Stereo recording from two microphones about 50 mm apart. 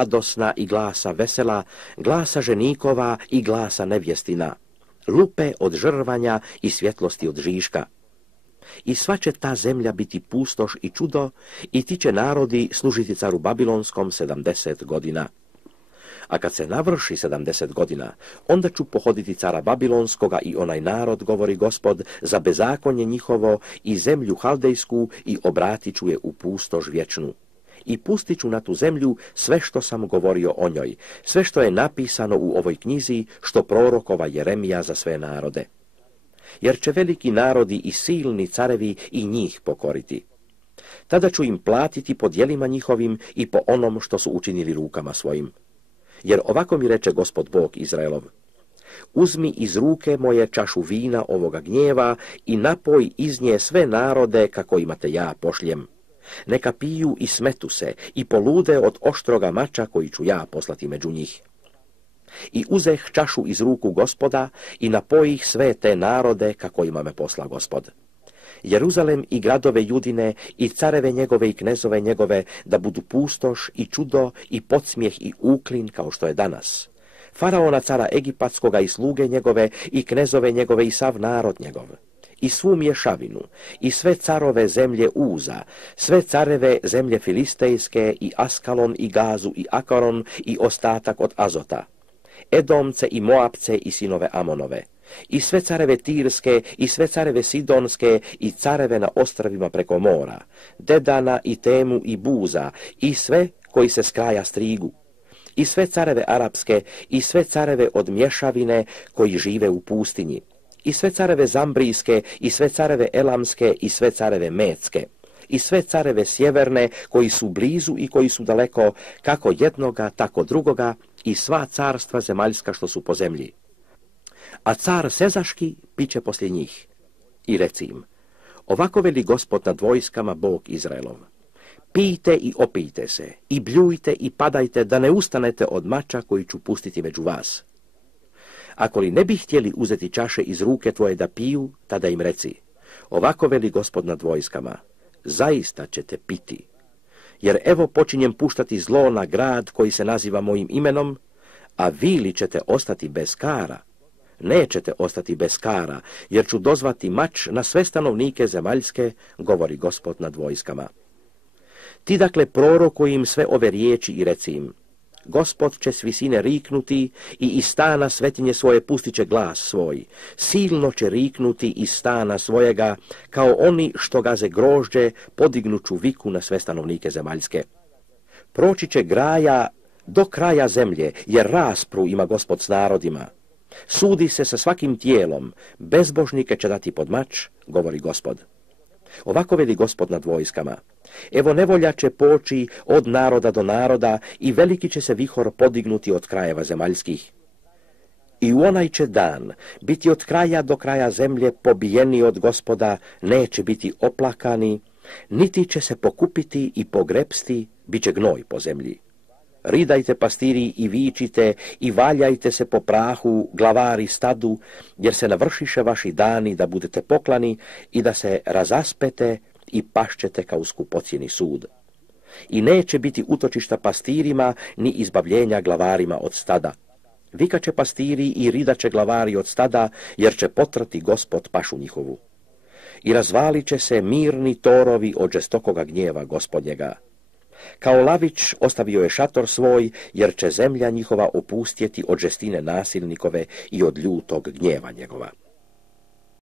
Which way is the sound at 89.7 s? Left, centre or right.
Right.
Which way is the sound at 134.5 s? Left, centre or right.
Right.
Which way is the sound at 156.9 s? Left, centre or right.
Right.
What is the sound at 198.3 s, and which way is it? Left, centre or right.
Speech, right.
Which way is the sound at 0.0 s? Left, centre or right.
Right.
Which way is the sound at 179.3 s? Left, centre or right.
Right.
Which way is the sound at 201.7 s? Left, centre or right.
Right.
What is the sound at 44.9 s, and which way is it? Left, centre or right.
Speech, right.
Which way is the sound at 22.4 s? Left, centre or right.
Right.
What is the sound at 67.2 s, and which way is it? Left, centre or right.
Speech, right.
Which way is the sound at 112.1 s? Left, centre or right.
Right.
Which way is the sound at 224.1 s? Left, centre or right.
Right.